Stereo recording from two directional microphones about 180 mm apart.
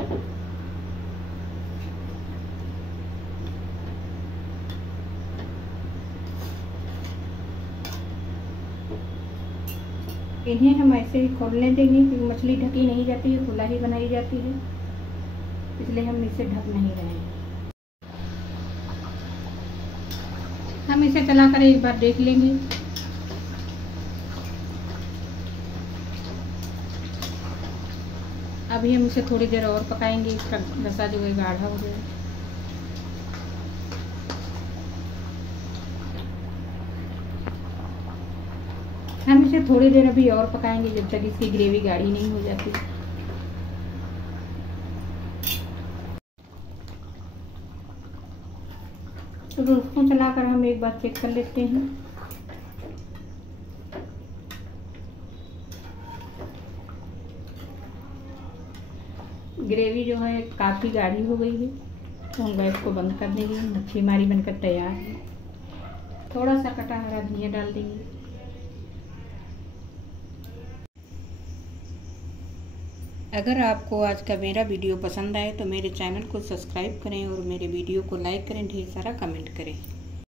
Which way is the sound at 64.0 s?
40° left (ahead or behind).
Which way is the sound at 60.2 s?
40° left (ahead or behind).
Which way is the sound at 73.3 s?
50° right (ahead or behind).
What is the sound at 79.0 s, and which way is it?
A woman's voice, 40° right (ahead or behind).